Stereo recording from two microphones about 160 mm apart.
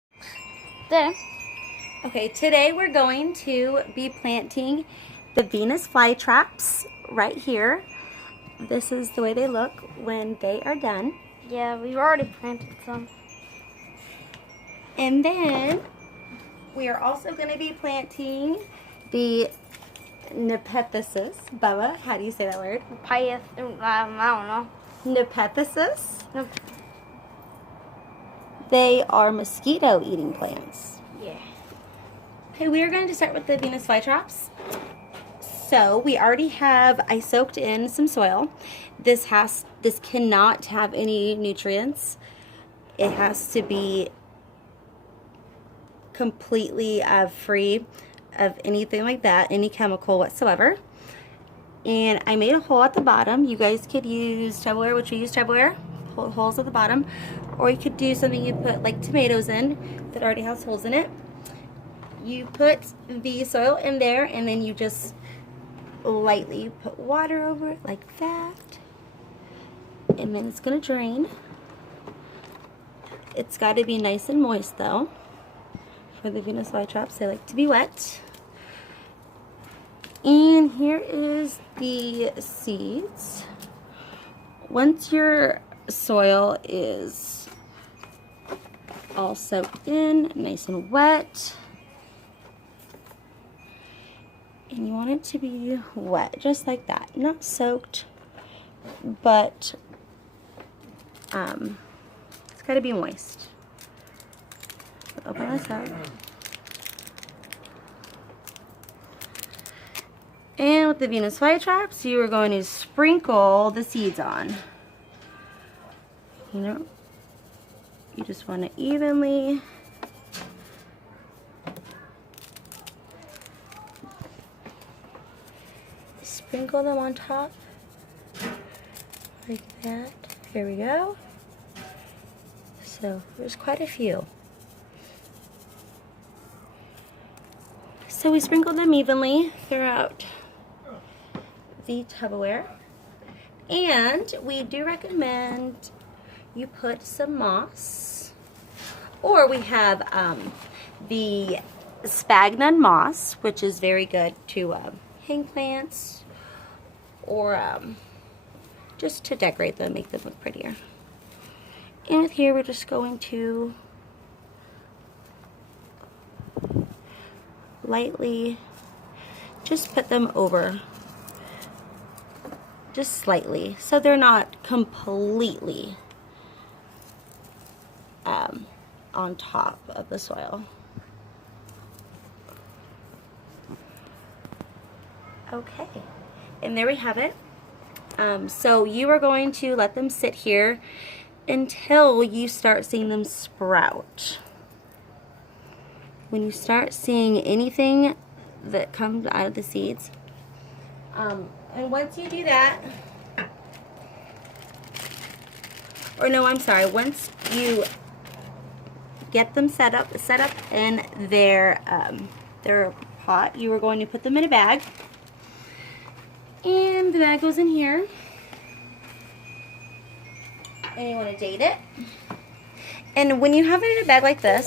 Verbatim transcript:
There. Okay, today we're going to be planting the Venus flytraps right here. This is the way they look when they are done. Yeah, we've already planted some. And then we are also going to be planting the Nepenthes. Bubba, how do you say that word? Nepenthes, um, I don't know. Nepenthes? Nep They are mosquito-eating plants. Yeah. Okay, we are going to start with the Venus flytraps. So we already have, I soaked in some soil. This has, this cannot have any nutrients. It has to be completely uh, free of anything like that, any chemical whatsoever. And I made a hole at the bottom. You guys could use Tupperware, which we use Tupperware, holes at the bottom, or you could do something you put like tomatoes in that already has holes in it. You put the soil in there, and then you just lightly put water over it like that, and then it's going to drain. It's got to be nice and moist though. For the Venus flytraps, they like to be wet. And here is the seeds. Once your soil is all soaked in, nice and wet, and you want it to be wet, just like that. Not soaked, but um, it's got to be moist. So open this up. And with the Venus flytraps, you are going to sprinkle the seeds on. You know, you just want to evenly sprinkle them on top like that. Here we go. So there's quite a few. So we sprinkle them evenly throughout the Tupperware, and we do recommend you put some moss, or we have um, the sphagnum moss, which is very good to uh, hang plants, or um, just to decorate them, make them look prettier. And with here, we're just going to lightly just put them over, just slightly, so they're not completely um, on top of the soil. Okay, and there we have it. Um, so you are going to let them sit here until you start seeing them sprout. When you start seeing anything that comes out of the seeds, um, and once you do that, or no, I'm sorry, once you get them set up, set up in their um, their pot, you are going to put them in a bag, and the bag goes in here, and you want to date it. And when you have it in a bag like this,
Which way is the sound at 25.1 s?
25° left (ahead or behind).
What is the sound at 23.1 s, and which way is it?
A woman's voice, 5° right (ahead or behind).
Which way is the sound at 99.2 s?
40° left (ahead or behind).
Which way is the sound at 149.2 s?
65° left (ahead or behind).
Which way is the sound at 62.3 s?
65° left (ahead or behind).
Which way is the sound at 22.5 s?
15° left (ahead or behind).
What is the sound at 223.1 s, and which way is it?
Speech, 70° left (ahead or behind).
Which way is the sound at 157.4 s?
70° left (ahead or behind).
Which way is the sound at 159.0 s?
65° left (ahead or behind).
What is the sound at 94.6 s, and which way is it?
Speech, 45° left (ahead or behind).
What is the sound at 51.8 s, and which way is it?
Speech, 55° left (ahead or behind).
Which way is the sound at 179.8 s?
40° left (ahead or behind).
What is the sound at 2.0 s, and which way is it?
A woman's voice, 50° left (ahead or behind).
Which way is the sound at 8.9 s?
30° left (ahead or behind).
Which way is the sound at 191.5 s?
45° left (ahead or behind).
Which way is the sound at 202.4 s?
60° left (ahead or behind).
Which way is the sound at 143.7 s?
55° left (ahead or behind).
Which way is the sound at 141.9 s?
55° left (ahead or behind).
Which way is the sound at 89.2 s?
35° left (ahead or behind).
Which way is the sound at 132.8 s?
65° left (ahead or behind).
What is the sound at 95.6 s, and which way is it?
A woman's voice, 20° left (ahead or behind).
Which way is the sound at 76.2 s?
35° left (ahead or behind).